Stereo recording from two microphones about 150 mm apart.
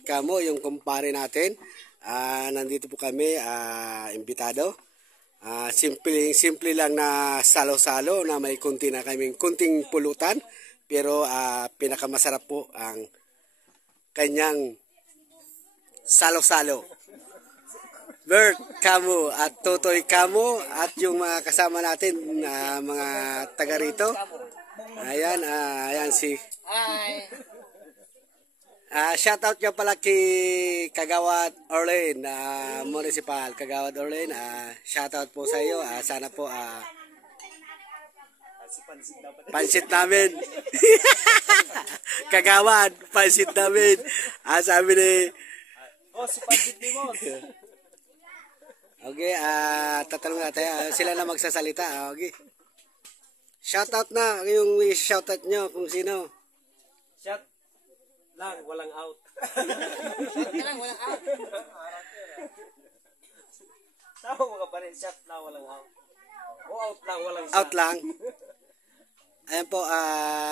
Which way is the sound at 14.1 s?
10° left (ahead or behind).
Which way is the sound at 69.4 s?
5° left (ahead or behind).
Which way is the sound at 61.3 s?
5° left (ahead or behind).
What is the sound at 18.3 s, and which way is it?
Speech, 10° left (ahead or behind).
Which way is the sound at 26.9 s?
80° left.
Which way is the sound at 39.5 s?
10° left (ahead or behind).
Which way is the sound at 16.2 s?
10° left (ahead or behind).